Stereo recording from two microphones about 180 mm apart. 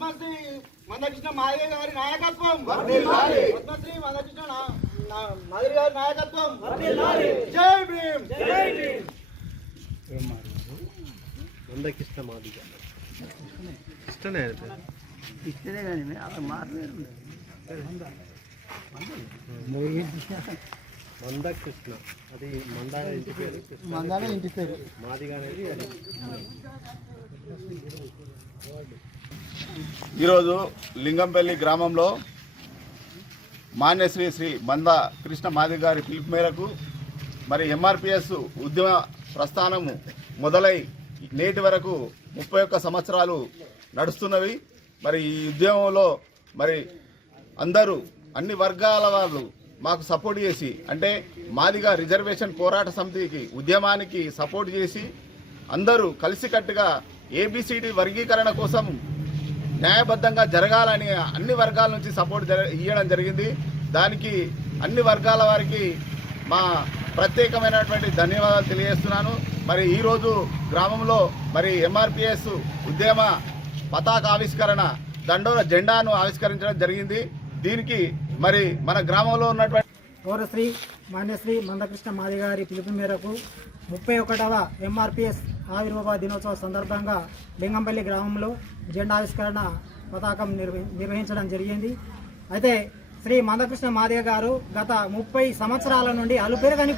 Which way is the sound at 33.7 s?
25° left (ahead or behind).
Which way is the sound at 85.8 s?
30° left (ahead or behind).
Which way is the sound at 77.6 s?
20° left (ahead or behind).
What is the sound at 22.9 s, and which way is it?
Speech, 40° right (ahead or behind).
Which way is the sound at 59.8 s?
25° left (ahead or behind).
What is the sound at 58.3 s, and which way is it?
A man's voice, 25° left (ahead or behind).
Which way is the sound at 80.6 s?
30° right (ahead or behind).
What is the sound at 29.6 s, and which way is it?
A man's voice, 20° left (ahead or behind).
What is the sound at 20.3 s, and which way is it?
Speech, 30° right (ahead or behind).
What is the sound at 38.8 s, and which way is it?
A man's voice, 25° left (ahead or behind).